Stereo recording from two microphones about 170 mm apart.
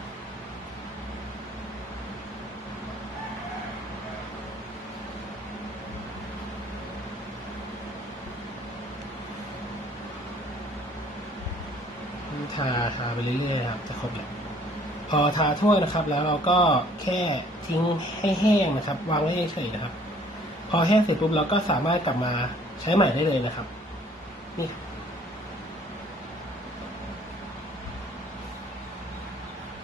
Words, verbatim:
ทาทาไปเรื่อยๆครับจะครบแล้วพอทาทั่วนะครับแล้วเราก็แค่ทิ้งให้แห้งนะครับวางไว้เฉยๆนะครับพอแห้งเสร็จปุ๊บเราก็สามารถกลับมาใช้ใหม่ได้เลยนะครับนี่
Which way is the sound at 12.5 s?
25° left (ahead or behind).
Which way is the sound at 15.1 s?
25° left (ahead or behind).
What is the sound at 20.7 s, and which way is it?
Speech, 25° left (ahead or behind).